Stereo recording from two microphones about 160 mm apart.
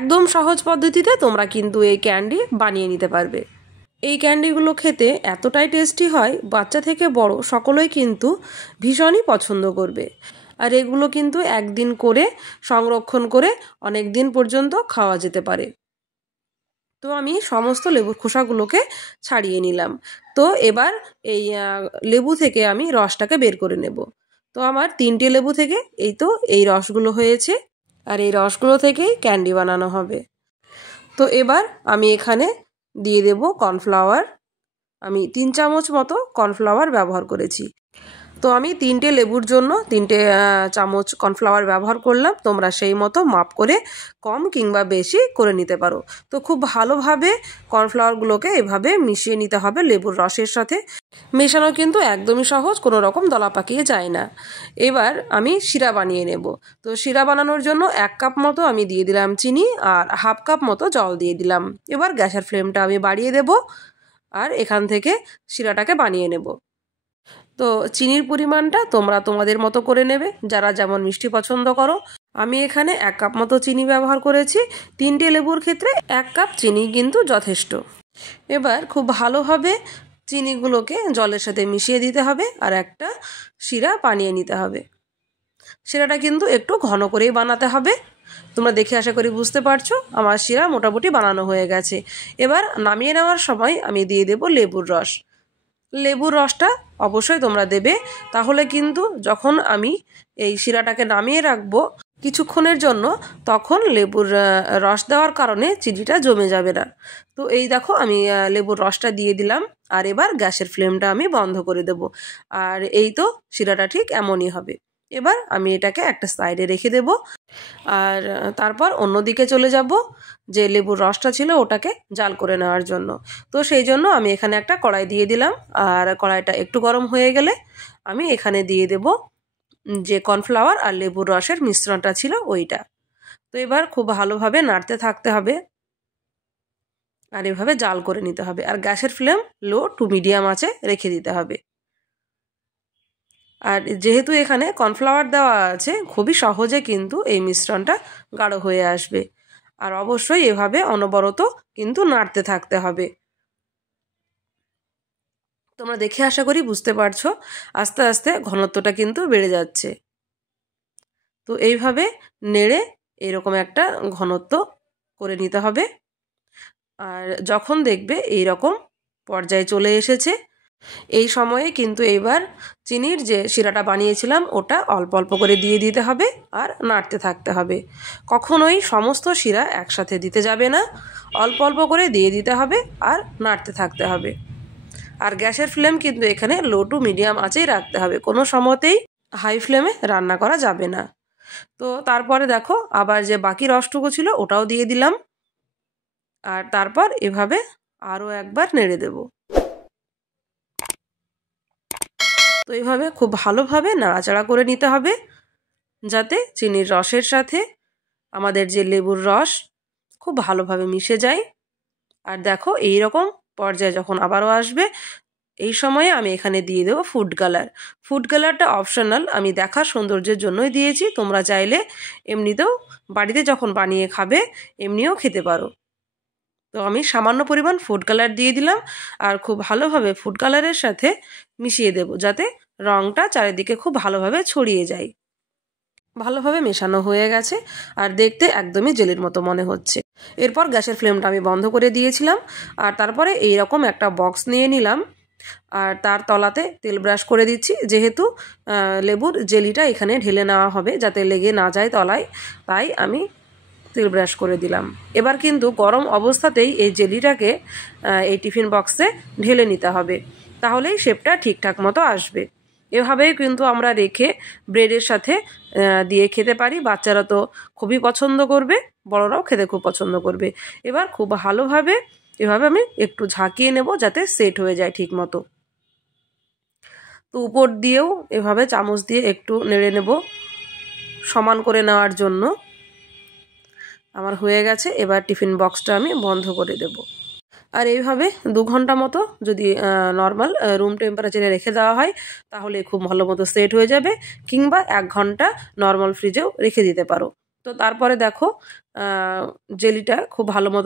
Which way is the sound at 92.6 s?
15° right (ahead or behind).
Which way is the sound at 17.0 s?
20° right (ahead or behind).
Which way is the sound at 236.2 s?
25° right (ahead or behind).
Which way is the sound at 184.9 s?
15° right (ahead or behind).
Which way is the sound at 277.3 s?
10° right (ahead or behind).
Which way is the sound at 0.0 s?
25° right (ahead or behind).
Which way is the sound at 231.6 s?
10° right (ahead or behind).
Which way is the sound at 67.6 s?
25° right (ahead or behind).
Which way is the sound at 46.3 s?
20° right (ahead or behind).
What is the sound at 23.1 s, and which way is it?
A woman's voice, 20° right (ahead or behind).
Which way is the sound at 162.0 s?
15° right (ahead or behind).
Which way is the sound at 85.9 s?
20° right (ahead or behind).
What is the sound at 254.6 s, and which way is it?
Speech, 15° right (ahead or behind).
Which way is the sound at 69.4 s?
20° right (ahead or behind).